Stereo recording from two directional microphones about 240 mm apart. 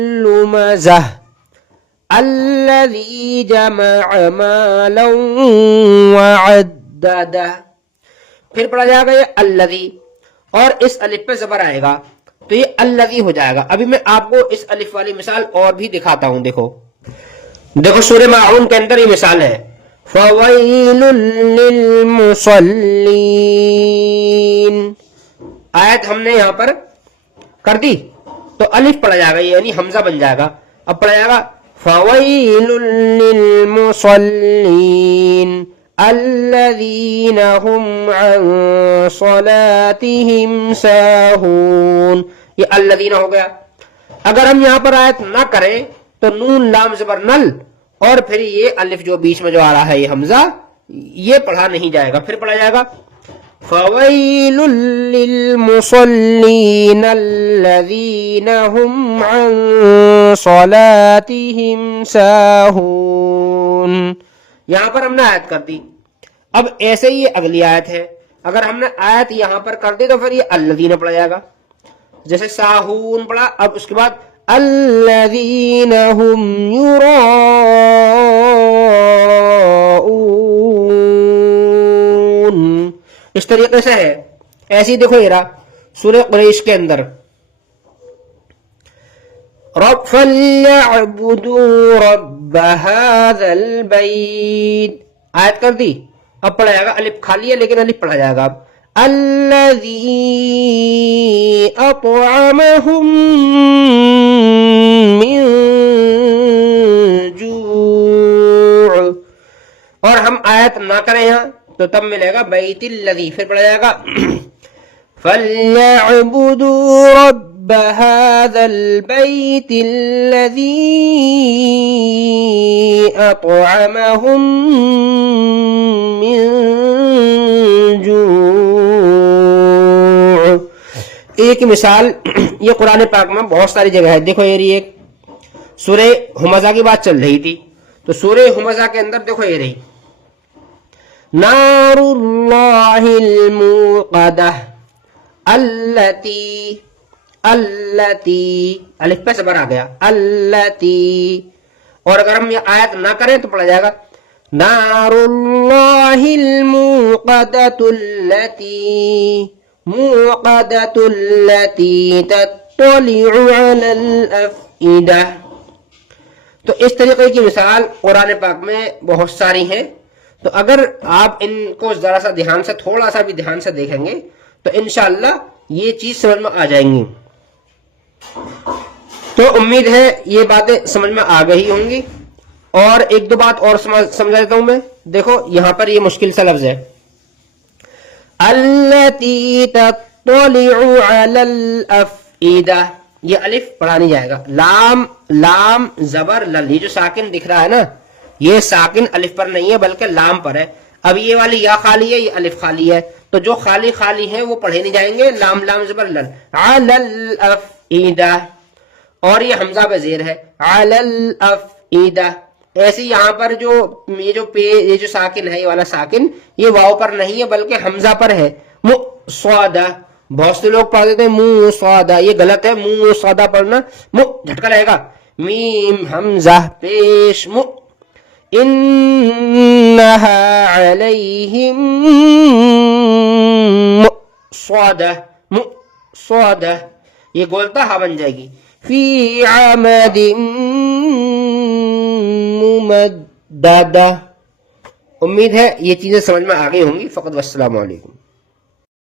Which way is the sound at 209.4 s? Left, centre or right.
Right.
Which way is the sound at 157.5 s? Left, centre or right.
Right.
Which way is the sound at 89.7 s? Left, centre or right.
Right.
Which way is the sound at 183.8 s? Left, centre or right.
Right.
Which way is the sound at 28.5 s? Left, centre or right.
Right.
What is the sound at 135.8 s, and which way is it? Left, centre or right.
Speech, right.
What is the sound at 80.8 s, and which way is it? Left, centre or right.
Music, right.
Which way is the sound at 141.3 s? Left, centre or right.
Right.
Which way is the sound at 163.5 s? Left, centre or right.
Right.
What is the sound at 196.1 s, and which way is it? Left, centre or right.
A man's voice, right.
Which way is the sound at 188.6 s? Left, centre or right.
Right.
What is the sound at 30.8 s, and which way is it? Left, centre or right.
A man's voice, right.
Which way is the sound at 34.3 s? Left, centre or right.
Right.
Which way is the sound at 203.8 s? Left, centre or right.
Right.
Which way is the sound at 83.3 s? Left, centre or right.
Right.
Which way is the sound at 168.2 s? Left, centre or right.
Right.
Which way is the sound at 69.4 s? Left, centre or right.
Right.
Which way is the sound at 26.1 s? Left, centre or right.
Right.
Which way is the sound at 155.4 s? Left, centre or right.
Right.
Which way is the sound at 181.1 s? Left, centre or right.
Right.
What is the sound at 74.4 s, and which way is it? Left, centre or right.
Mantra, right.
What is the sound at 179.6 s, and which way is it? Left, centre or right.
Speech, right.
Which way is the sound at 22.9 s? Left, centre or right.
Right.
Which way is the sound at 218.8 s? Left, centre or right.
Right.